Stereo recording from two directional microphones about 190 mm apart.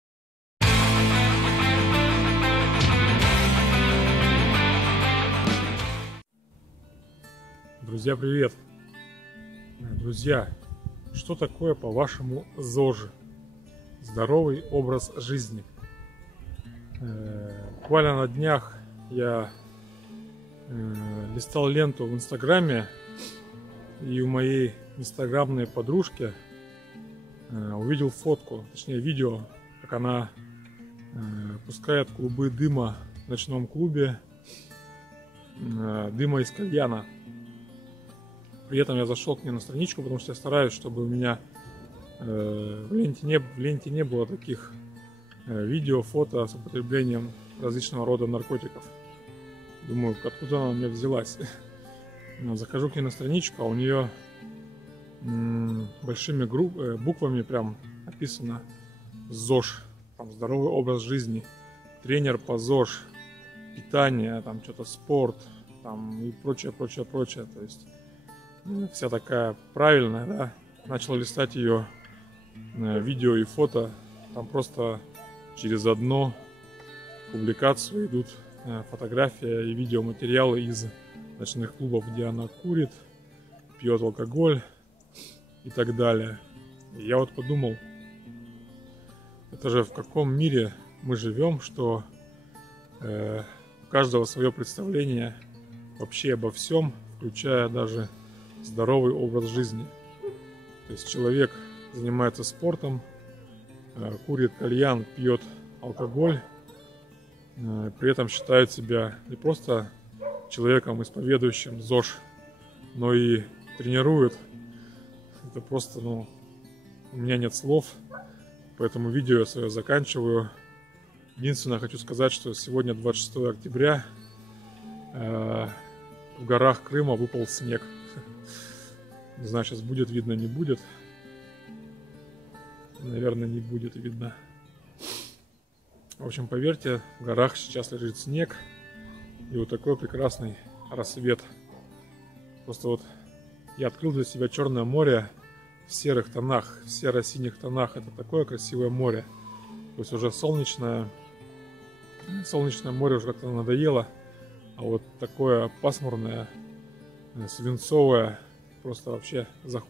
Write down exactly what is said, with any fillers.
Друзья, привет! Друзья, что такое, по-вашему, ЗОЖ? Здоровый образ жизни. Буквально на днях я листал ленту в Инстаграме, и у моей инстаграмной подружки увидел фотку, точнее видео, как она пускает клубы дыма в ночном клубе, дыма из кальяна. При этом я зашел к ней на страничку, потому что я стараюсь, чтобы у меня э, в, ленте не, в ленте не было таких э, видео, фото с употреблением различного рода наркотиков. Думаю, откуда она у меня взялась. Захожу к ней на страничку, а у нее м, большими групп, э, буквами прям написано ЗОЖ. Там здоровый образ жизни, тренер по ЗОЖ, питание, там что-то спорт, там и прочее, прочее, прочее. То есть вся такая правильная, да. Начал листать ее видео и фото. Там просто через одну публикацию идут фотографии и видеоматериалы из ночных клубов, где она курит, пьет алкоголь и так далее. И я вот подумал, это же в каком мире мы живем, что э, у каждого свое представление вообще обо всем, включая даже здоровый образ жизни. То есть человек занимается спортом, курит кальян, пьет алкоголь, при этом считает себя не просто человеком, исповедующим ЗОЖ, но и тренирует. Это просто, ну, у меня нет слов, поэтому видео я свое заканчиваю. Единственное, хочу сказать, что сегодня двадцать шестое октября, в горах Крыма выпал снег. Не знаю, сейчас будет видно, не будет. Наверное, не будет видно. В общем, поверьте, в горах сейчас лежит снег. И вот такой прекрасный рассвет. Просто вот я открыл для себя Черное море в серых тонах, в серо-синих тонах. Это такое красивое море. То есть уже солнечное, солнечное море уже как-то надоело. А вот такое пасмурное, свинцовое, просто вообще заходит.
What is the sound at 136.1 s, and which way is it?
Speech, 10° right (ahead or behind).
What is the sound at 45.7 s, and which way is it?
Speech, 10° right (ahead or behind).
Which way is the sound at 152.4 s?
10° right (ahead or behind).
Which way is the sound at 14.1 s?
15° right (ahead or behind).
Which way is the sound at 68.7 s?
15° right (ahead or behind).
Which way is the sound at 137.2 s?
10° right (ahead or behind).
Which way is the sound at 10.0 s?
10° right (ahead or behind).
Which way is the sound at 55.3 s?
15° right (ahead or behind).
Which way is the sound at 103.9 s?
10° right (ahead or behind).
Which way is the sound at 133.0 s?
15° right (ahead or behind).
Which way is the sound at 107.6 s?
10° right (ahead or behind).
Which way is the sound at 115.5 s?
10° right (ahead or behind).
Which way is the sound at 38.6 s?
10° right (ahead or behind).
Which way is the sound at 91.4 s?
10° right (ahead or behind).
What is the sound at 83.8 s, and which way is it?
Speech, 10° right (ahead or behind).